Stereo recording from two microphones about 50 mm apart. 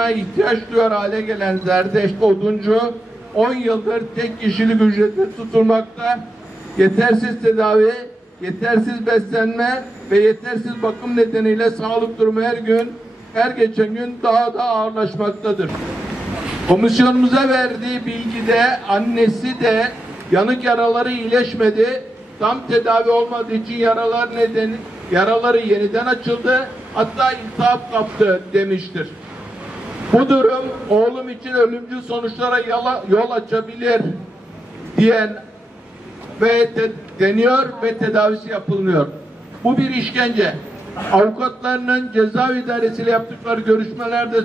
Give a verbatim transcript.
ihtiyaç duyar hale gelen Zerdeşt Oduncu on yıldır tek kişilik ücreti tutulmakta. Yetersiz tedavi, yetersiz beslenme ve yetersiz bakım nedeniyle sağlık durumu her gün, her geçen gün daha da ağırlaşmaktadır. Komisyonumuza verdiği bilgide annesi de yanık yaraları iyileşmedi. Tam tedavi olmadığı için yaralar nedeni, yaraları yeniden açıldı. Hatta iltihap kaptı demiştir. Bu durum oğlum için ölümcül sonuçlara yol açabilir diyen ve de, deniyor ve tedavisi yapılmıyor. Bu bir işkence. Avukatlarının cezaevi idaresiyle yaptıkları görüşmelerde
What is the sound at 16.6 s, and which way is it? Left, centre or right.
A man's voice, centre.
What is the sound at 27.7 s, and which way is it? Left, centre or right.
A man's voice, right.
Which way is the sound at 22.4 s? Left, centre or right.
Centre.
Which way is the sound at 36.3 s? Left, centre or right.
Centre.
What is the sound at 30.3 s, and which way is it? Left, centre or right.
A man's voice, right.